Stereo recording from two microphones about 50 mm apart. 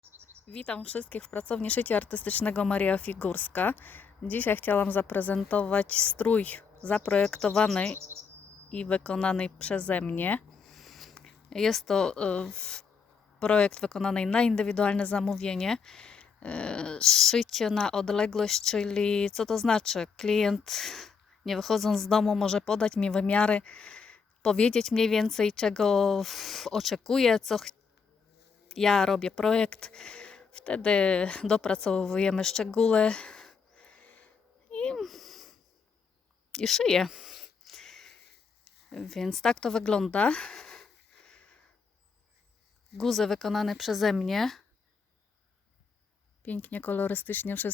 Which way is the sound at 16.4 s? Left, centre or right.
Left.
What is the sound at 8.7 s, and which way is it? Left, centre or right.
Speech, left.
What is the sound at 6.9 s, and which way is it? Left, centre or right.
Speech, centre.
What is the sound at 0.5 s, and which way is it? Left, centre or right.
Speech, left.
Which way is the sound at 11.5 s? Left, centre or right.
Centre.